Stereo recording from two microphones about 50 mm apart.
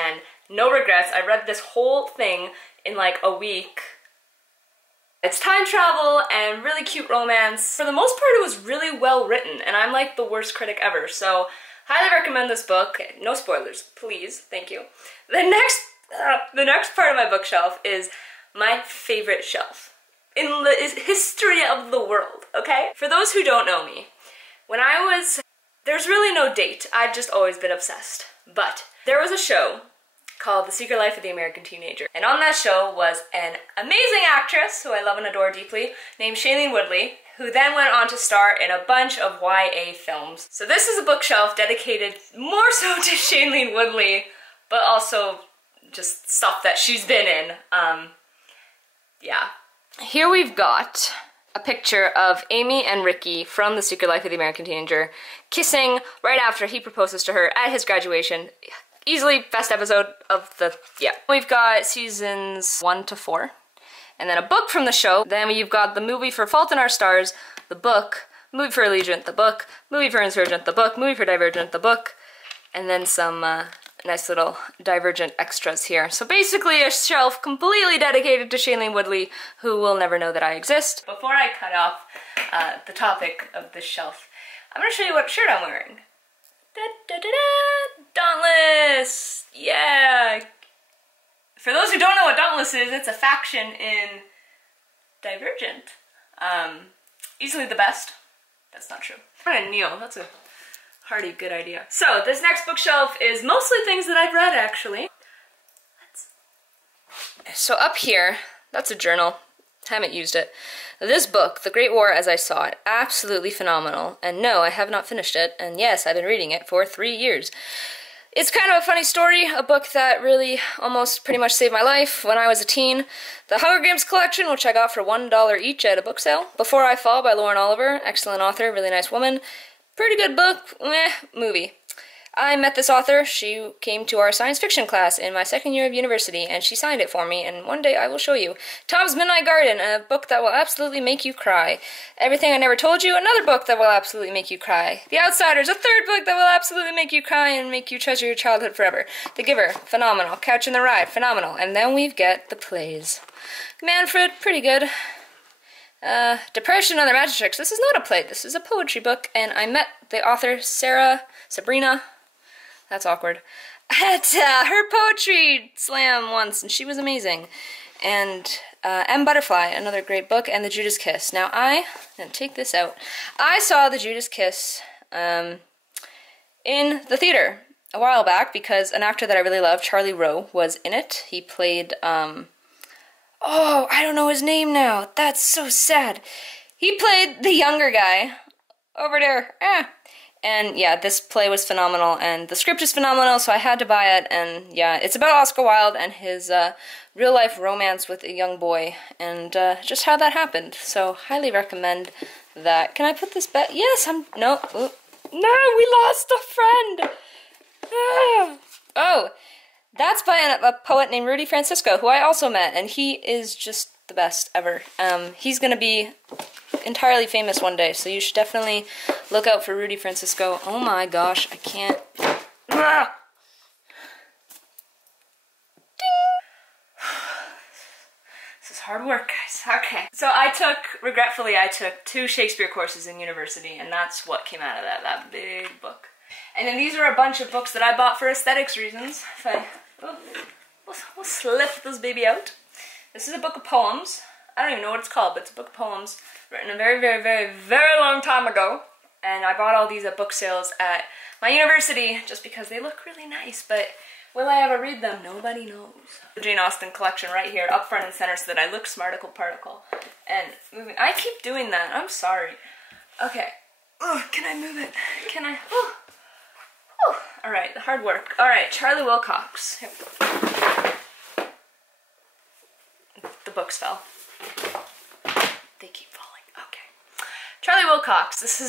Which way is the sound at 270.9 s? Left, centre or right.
Centre.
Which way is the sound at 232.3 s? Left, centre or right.
Centre.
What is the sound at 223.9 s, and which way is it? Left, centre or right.
Sniff, centre.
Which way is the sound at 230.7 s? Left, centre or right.
Centre.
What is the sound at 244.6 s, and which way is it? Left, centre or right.
Speech, centre.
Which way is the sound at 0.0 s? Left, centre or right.
Centre.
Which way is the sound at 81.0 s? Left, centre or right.
Centre.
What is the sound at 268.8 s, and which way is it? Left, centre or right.
Speech, centre.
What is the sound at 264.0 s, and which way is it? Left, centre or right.
Speech, centre.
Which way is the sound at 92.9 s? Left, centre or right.
Centre.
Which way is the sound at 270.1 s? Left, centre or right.
Left.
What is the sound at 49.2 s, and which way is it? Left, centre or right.
A woman's voice, centre.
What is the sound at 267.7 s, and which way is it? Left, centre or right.
Speech, centre.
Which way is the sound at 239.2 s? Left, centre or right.
Centre.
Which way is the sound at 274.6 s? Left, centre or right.
Centre.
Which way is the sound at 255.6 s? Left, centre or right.
Centre.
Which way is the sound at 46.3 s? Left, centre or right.
Centre.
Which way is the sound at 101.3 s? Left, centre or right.
Centre.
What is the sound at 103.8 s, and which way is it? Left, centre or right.
Speech, centre.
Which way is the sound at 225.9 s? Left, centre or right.
Centre.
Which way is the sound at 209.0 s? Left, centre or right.
Centre.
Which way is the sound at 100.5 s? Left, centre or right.
Centre.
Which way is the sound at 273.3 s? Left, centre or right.
Centre.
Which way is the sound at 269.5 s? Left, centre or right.
Centre.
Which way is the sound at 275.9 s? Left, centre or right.
Centre.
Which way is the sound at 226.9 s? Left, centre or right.
Centre.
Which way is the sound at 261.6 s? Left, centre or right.
Centre.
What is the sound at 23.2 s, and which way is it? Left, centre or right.
A woman's voice, centre.